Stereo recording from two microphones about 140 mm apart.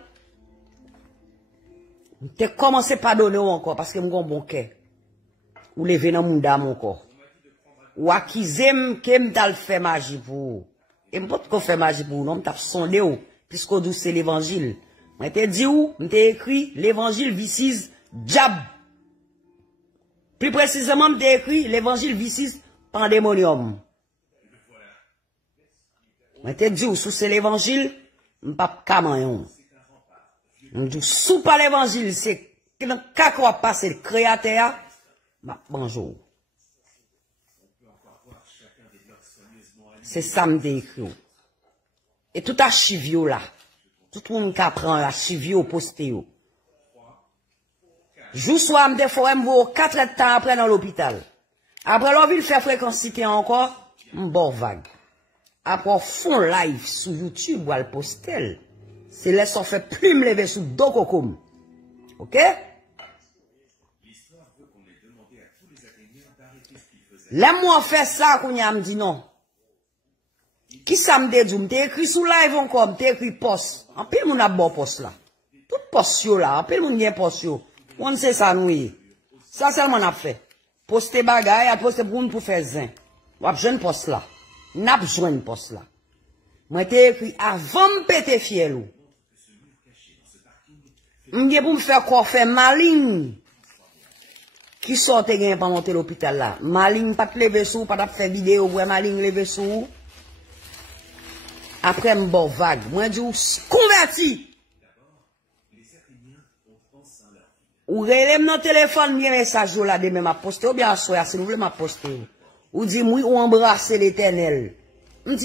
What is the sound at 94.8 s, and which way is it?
A man's voice, 25° right (ahead or behind).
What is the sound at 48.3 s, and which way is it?
A woman's voice, 25° right (ahead or behind).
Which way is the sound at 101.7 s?
15° right (ahead or behind).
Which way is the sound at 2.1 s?
20° right (ahead or behind).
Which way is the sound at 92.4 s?
25° right (ahead or behind).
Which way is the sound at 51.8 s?
25° right (ahead or behind).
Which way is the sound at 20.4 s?
20° right (ahead or behind).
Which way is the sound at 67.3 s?
25° right (ahead or behind).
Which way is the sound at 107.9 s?
20° right (ahead or behind).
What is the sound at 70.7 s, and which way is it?
A woman's voice, 25° right (ahead or behind).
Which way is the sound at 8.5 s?
25° right (ahead or behind).